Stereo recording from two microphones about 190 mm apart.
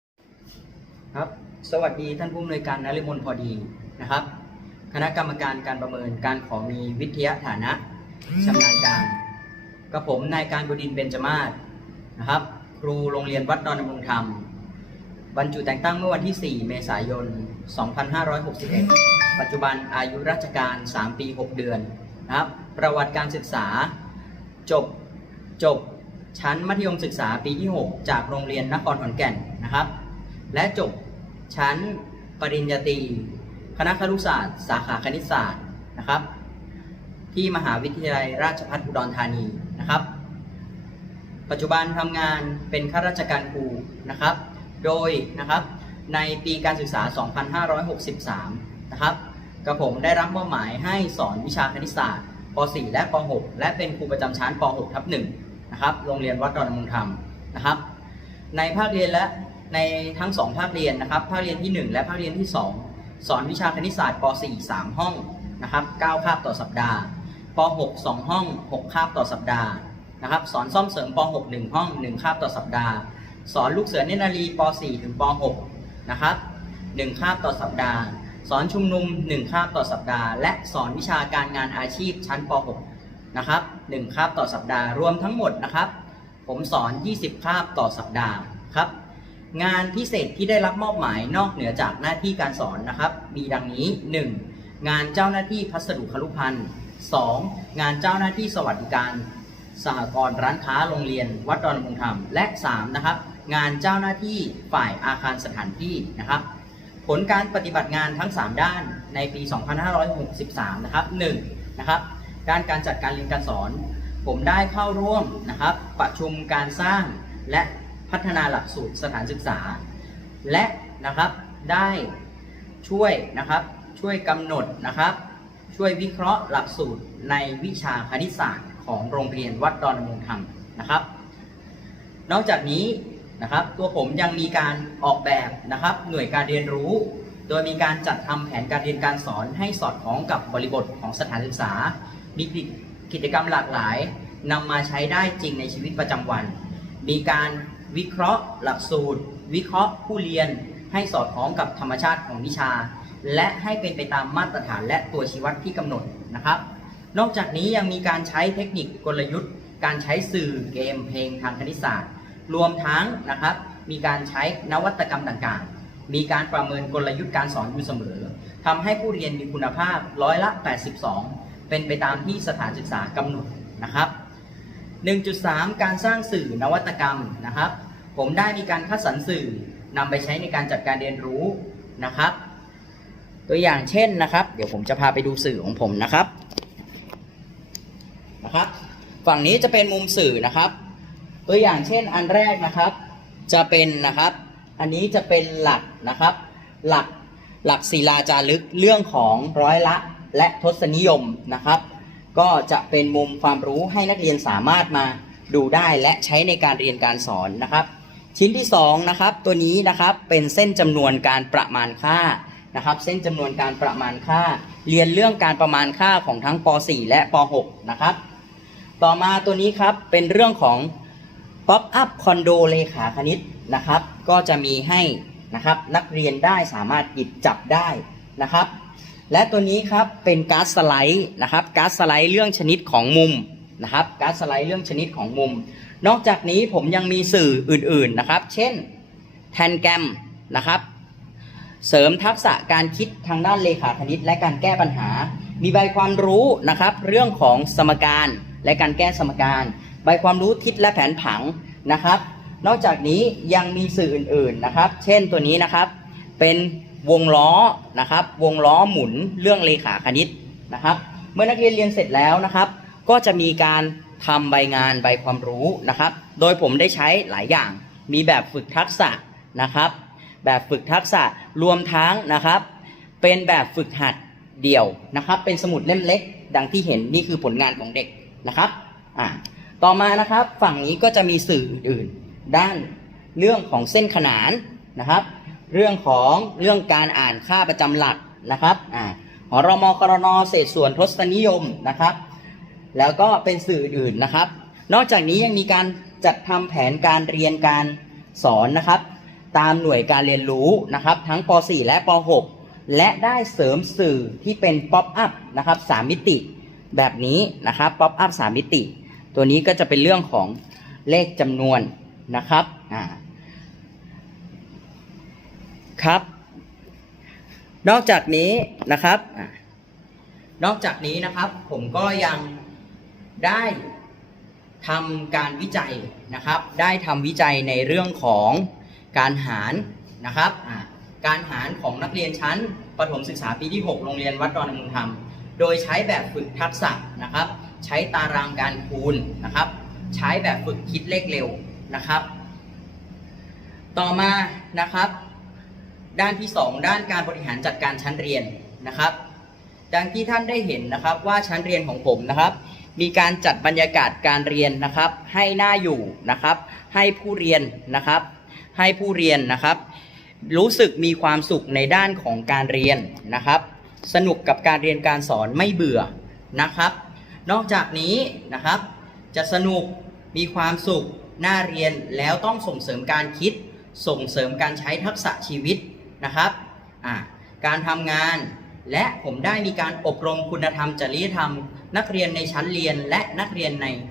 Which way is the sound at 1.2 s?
Centre (ahead or behind).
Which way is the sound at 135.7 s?
5° right (ahead or behind).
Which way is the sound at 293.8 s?
15° left (ahead or behind).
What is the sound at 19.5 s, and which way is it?
A man's voice, centre (ahead or behind).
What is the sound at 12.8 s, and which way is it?
A man's voice, 5° right (ahead or behind).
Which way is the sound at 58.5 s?
Centre (ahead or behind).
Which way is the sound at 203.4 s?
15° left (ahead or behind).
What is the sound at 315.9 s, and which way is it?
Speech, 5° right (ahead or behind).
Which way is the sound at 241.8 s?
10° left (ahead or behind).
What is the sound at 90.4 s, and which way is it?
A man's voice, centre (ahead or behind).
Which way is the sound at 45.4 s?
Centre (ahead or behind).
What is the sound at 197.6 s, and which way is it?
A man's voice, 25° left (ahead or behind).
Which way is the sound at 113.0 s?
5° right (ahead or behind).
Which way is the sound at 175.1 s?
Centre (ahead or behind).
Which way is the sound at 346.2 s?
Centre (ahead or behind).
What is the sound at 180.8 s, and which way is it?
Speech, 5° right (ahead or behind).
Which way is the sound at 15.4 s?
Centre (ahead or behind).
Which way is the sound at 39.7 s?
5° right (ahead or behind).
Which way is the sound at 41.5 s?
Centre (ahead or behind).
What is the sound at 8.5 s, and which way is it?
Speech, 55° left (ahead or behind).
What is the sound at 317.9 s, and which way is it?
Speech, 10° right (ahead or behind).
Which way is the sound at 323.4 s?
Centre (ahead or behind).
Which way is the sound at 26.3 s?
Centre (ahead or behind).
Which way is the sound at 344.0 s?
Centre (ahead or behind).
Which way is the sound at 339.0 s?
5° right (ahead or behind).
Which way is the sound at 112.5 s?
5° right (ahead or behind).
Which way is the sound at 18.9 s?
55° left (ahead or behind).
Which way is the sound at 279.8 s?
10° left (ahead or behind).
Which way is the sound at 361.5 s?
5° right (ahead or behind).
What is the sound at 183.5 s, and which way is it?
Speech, 5° right (ahead or behind).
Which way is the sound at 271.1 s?
10° left (ahead or behind).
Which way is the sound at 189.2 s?
20° left (ahead or behind).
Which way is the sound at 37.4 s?
Centre (ahead or behind).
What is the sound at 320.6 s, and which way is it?
A man's voice, centre (ahead or behind).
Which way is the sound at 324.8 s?
Centre (ahead or behind).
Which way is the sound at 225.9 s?
15° left (ahead or behind).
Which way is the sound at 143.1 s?
5° right (ahead or behind).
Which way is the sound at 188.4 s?
30° left (ahead or behind).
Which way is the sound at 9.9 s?
Centre (ahead or behind).